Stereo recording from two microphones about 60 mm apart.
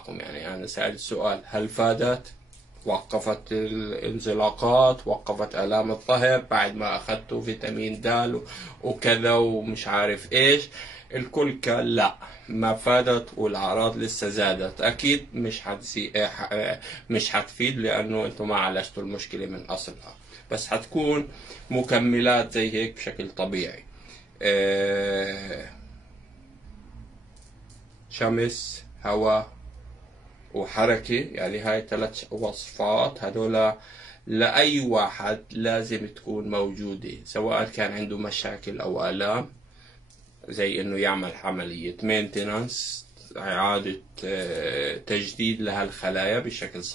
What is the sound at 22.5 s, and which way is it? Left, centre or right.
Speech, left.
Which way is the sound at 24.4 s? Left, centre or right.
Centre.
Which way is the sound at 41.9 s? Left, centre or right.
Left.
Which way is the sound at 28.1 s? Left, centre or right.
Left.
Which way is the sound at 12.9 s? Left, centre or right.
Left.